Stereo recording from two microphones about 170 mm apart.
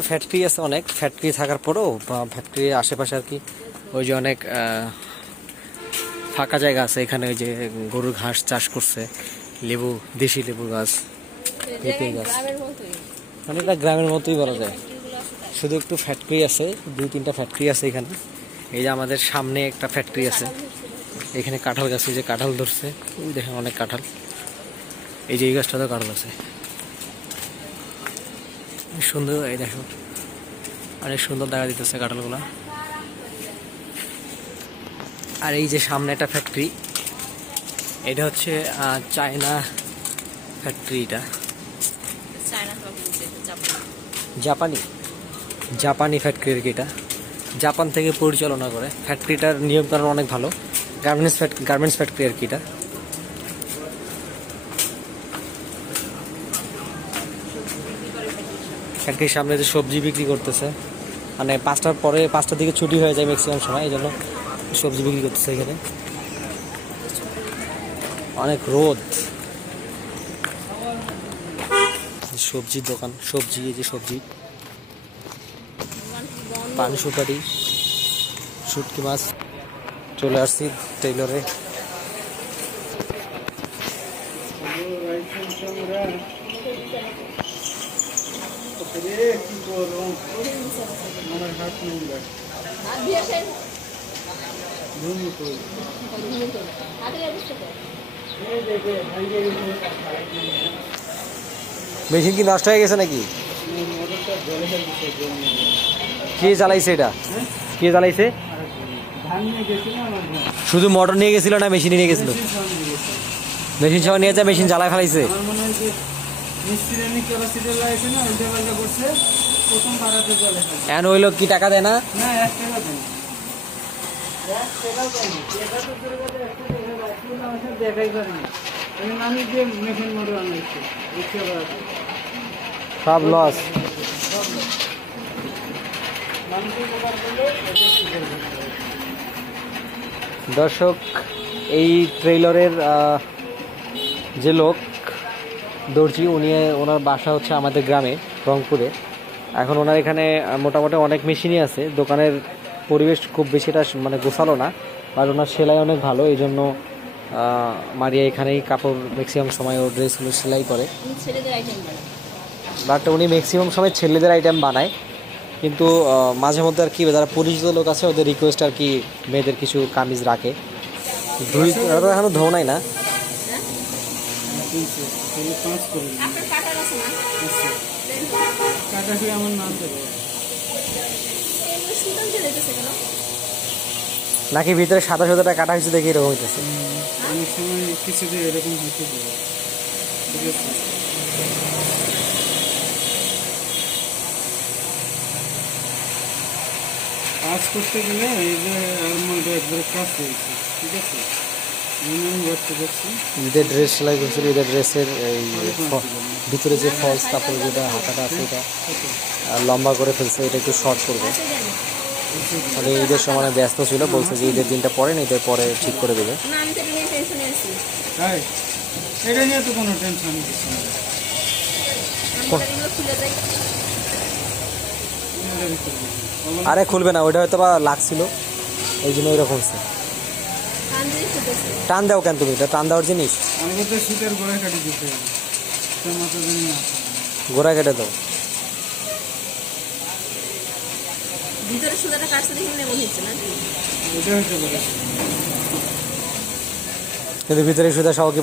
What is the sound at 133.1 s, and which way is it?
A man's voice, centre (ahead or behind).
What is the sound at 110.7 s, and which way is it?
A man's voice, 5° right (ahead or behind).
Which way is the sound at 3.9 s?
20° right (ahead or behind).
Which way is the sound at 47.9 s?
5° left (ahead or behind).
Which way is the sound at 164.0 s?
20° right (ahead or behind).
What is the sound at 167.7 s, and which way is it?
Speech, 15° left (ahead or behind).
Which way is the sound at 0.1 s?
10° right (ahead or behind).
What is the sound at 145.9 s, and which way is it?
Speech, 25° left (ahead or behind).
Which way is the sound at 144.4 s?
15° right (ahead or behind).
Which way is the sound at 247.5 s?
Centre (ahead or behind).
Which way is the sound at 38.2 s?
10° left (ahead or behind).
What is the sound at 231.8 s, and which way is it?
Speech, centre (ahead or behind).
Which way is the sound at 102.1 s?
10° right (ahead or behind).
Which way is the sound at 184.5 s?
5° right (ahead or behind).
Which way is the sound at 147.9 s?
15° right (ahead or behind).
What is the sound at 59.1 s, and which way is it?
Speech, 5° right (ahead or behind).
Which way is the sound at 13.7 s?
25° right (ahead or behind).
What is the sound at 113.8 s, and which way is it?
A man's voice, 5° right (ahead or behind).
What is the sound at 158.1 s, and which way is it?
Speech, centre (ahead or behind).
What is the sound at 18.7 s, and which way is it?
Speech, 5° right (ahead or behind).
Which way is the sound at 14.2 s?
40° right (ahead or behind).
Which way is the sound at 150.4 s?
10° left (ahead or behind).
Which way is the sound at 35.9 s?
5° right (ahead or behind).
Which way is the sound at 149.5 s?
Centre (ahead or behind).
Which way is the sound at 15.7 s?
50° right (ahead or behind).